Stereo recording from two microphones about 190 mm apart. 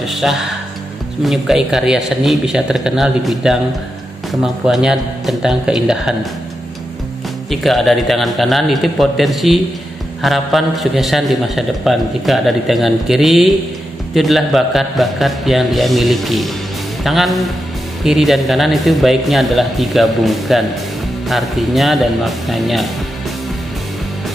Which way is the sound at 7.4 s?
Centre (ahead or behind).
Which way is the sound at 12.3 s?
Centre (ahead or behind).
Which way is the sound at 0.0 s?
Centre (ahead or behind).